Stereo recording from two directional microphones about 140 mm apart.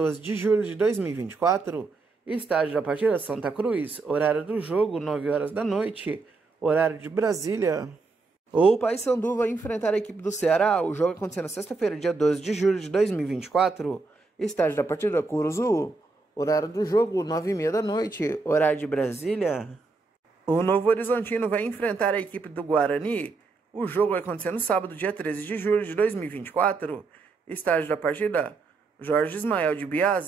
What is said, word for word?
doze de julho de dois mil e vinte e quatro, estádio da partida Santa Cruz, horário do jogo nove horas da noite, horário de Brasília. O Paysandu vai enfrentar a equipe do Ceará, o jogo acontecendo na sexta-feira, dia doze de julho de dois mil e vinte e quatro, estádio da partida Curuzu, horário do jogo nove e meia da noite, horário de Brasília. O Novo Horizontino vai enfrentar a equipe do Guarani, o jogo vai acontecer no sábado, dia treze de julho de dois mil e vinte e quatro, estádio da partida Jorge Ismael de Biase.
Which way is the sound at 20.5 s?
15° left (ahead or behind).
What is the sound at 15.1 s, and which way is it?
Speech, 20° left (ahead or behind).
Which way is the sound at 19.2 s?
Centre (ahead or behind).